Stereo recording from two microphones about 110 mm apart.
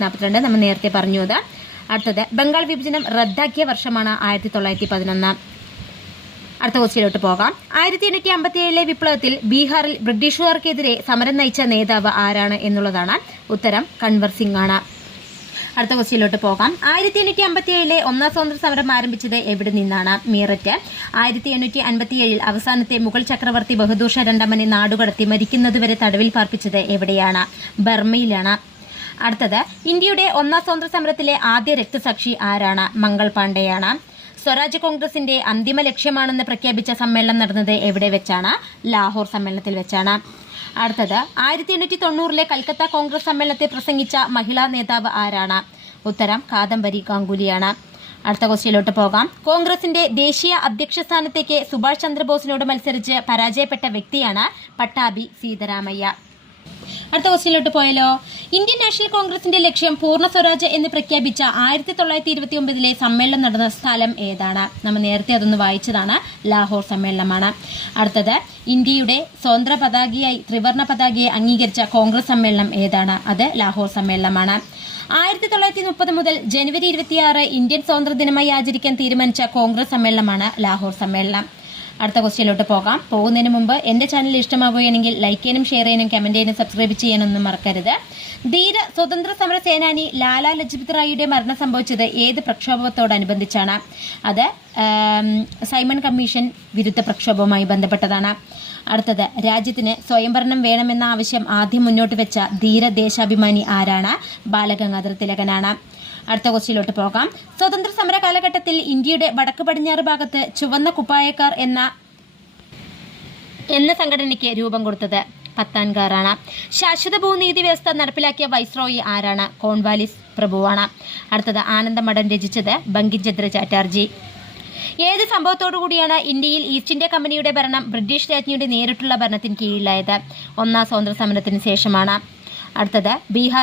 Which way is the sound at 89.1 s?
40° left (ahead or behind).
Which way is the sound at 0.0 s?
30° left (ahead or behind).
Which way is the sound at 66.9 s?
45° left (ahead or behind).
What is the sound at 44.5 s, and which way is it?
A woman's voice, 30° left (ahead or behind).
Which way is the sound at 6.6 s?
25° left (ahead or behind).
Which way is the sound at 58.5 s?
45° left (ahead or behind).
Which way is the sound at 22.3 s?
25° left (ahead or behind).